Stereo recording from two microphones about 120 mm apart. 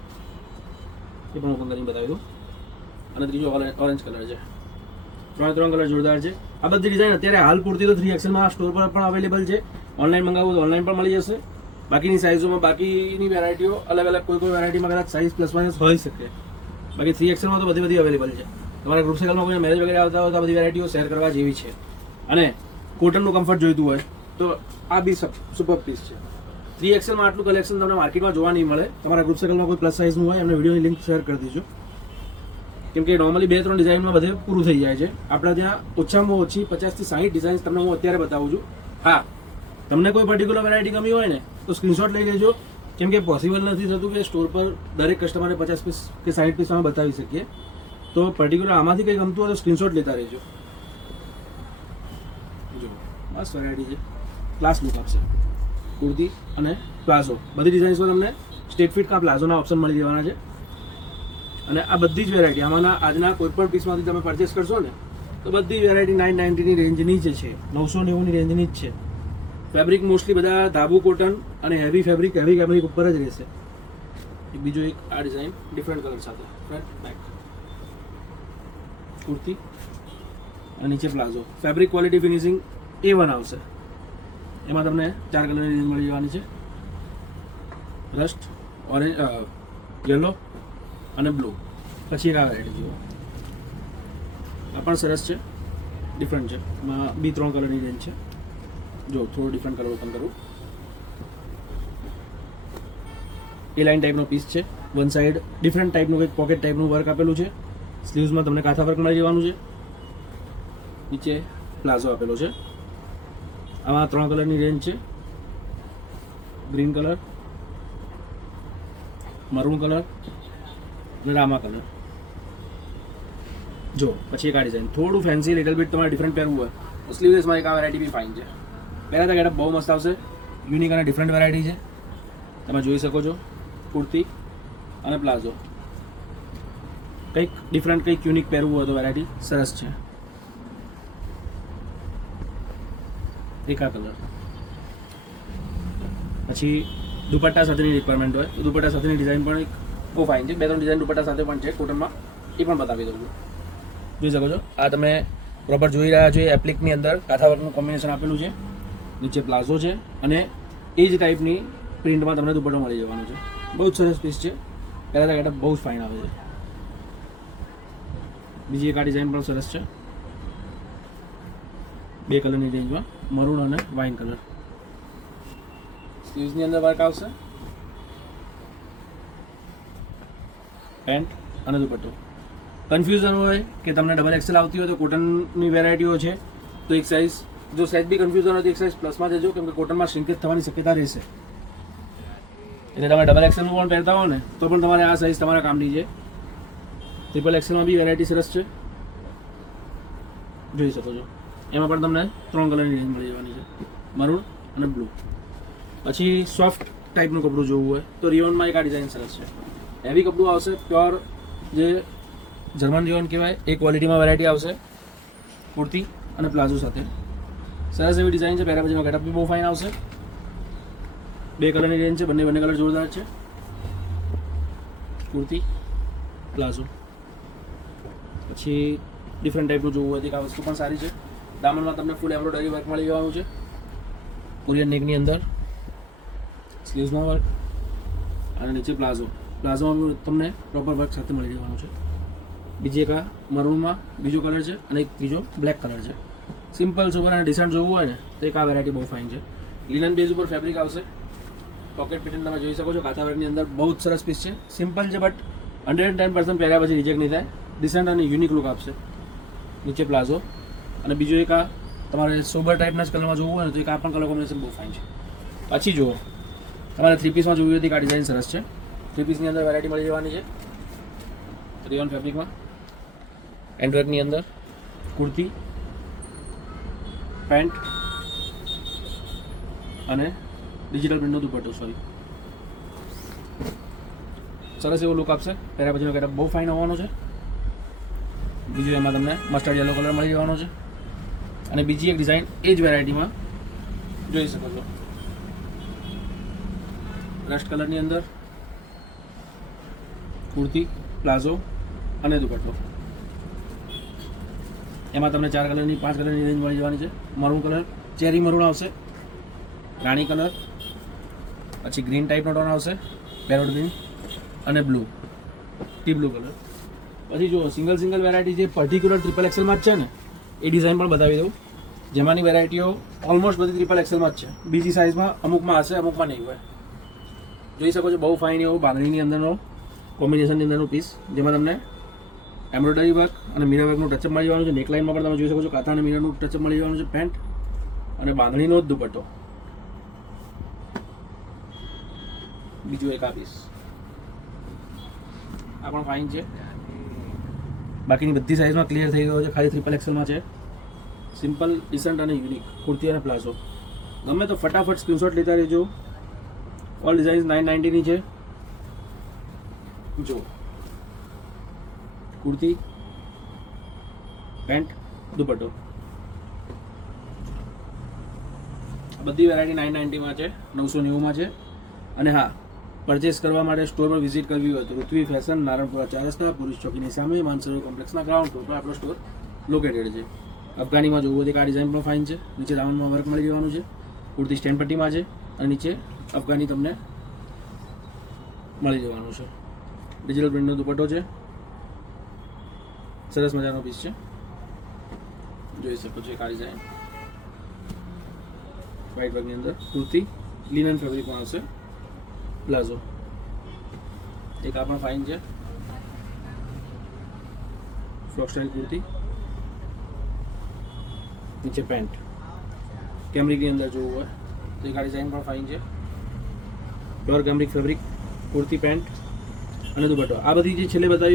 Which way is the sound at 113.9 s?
75° right (ahead or behind).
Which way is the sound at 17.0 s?
60° right (ahead or behind).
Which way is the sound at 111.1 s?
65° right (ahead or behind).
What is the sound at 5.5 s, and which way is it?
A man's voice, 90° right.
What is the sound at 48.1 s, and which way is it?
Speech, 55° right (ahead or behind).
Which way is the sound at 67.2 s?
90° right.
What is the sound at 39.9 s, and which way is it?
A man's voice, 90° right.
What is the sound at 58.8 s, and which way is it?
Speech, 55° right (ahead or behind).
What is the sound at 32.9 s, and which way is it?
A man's voice, 50° right (ahead or behind).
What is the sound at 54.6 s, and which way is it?
Speech, 90° right.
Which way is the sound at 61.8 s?
55° right (ahead or behind).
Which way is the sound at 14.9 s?
80° right.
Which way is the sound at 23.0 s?
75° right (ahead or behind).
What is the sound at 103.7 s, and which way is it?
Speech, 90° right.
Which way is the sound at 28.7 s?
90° right.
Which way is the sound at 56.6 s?
65° right (ahead or behind).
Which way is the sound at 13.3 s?
45° right (ahead or behind).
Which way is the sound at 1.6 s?
55° right (ahead or behind).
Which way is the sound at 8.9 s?
60° right (ahead or behind).